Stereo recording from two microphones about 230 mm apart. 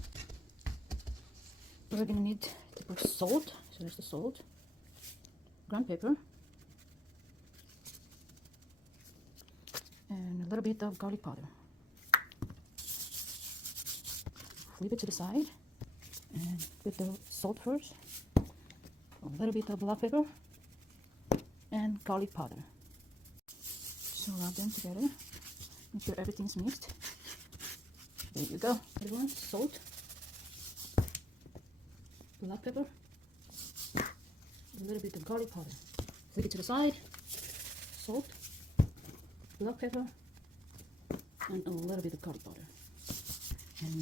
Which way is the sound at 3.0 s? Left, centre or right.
Right.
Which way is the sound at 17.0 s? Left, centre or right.
Centre.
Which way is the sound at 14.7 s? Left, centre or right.
Centre.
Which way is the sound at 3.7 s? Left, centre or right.
Right.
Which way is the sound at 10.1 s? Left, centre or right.
Centre.